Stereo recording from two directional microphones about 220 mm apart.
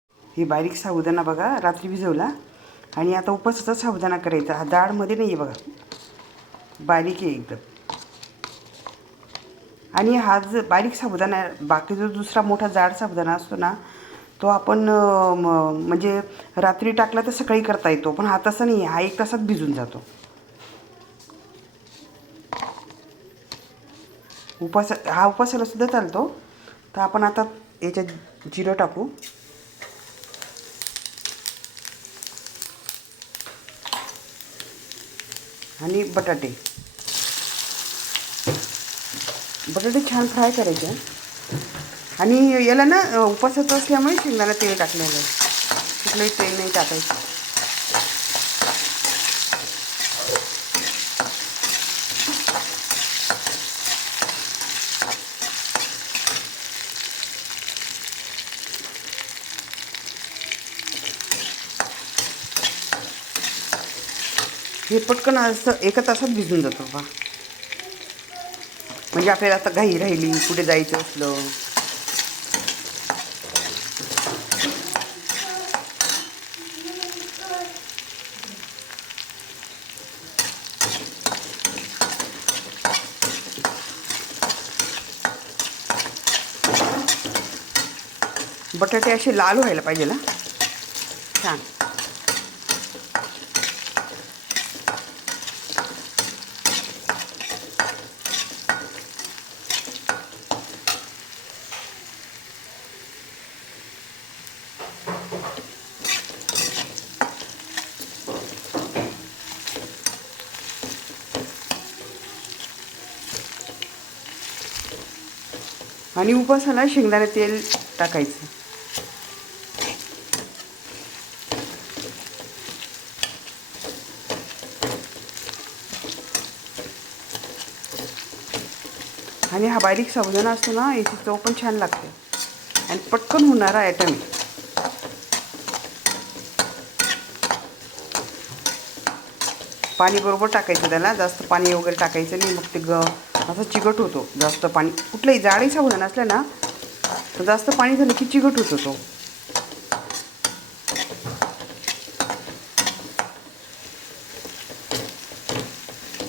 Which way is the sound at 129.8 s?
5° right (ahead or behind).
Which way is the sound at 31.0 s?
15° left (ahead or behind).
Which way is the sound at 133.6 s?
Centre (ahead or behind).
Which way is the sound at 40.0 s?
15° right (ahead or behind).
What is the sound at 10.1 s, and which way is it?
Speech, 10° right (ahead or behind).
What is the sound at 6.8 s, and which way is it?
Speech, 5° right (ahead or behind).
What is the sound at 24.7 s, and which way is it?
Speech, 5° right (ahead or behind).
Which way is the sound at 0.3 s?
10° right (ahead or behind).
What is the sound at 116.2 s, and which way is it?
Speech, 5° right (ahead or behind).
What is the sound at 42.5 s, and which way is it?
Speech, 15° right (ahead or behind).